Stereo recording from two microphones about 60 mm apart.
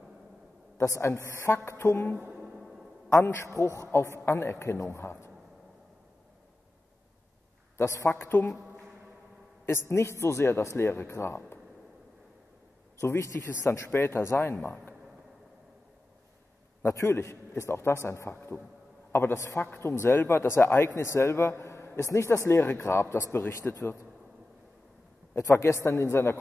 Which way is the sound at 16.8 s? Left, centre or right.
Left.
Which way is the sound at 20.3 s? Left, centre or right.
Left.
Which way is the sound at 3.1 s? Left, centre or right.
Left.